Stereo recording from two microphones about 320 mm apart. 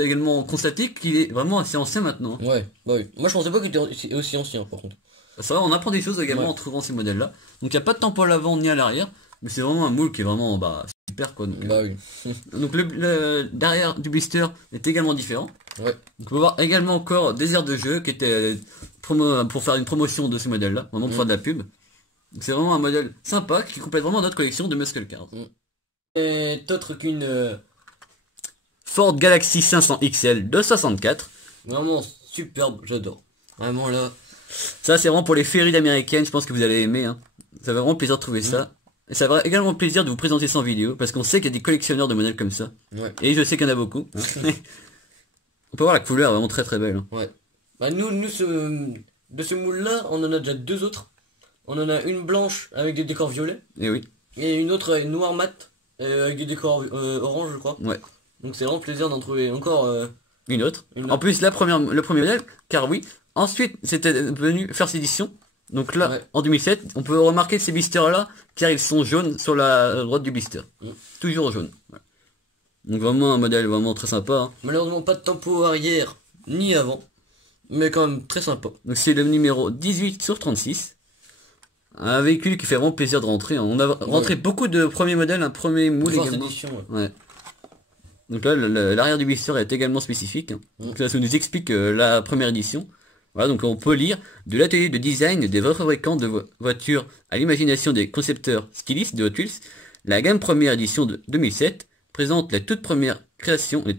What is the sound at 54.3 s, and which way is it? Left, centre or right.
Speech, centre.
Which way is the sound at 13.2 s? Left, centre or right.
Centre.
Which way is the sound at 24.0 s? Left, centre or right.
Left.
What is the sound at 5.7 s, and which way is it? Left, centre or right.
Speech, centre.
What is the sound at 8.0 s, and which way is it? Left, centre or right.
Speech, left.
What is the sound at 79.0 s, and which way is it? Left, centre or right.
Speech, centre.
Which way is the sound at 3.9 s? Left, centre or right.
Right.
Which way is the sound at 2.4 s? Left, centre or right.
Centre.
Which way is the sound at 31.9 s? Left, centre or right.
Centre.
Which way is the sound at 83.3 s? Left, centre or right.
Centre.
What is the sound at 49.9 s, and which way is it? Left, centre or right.
Speech, centre.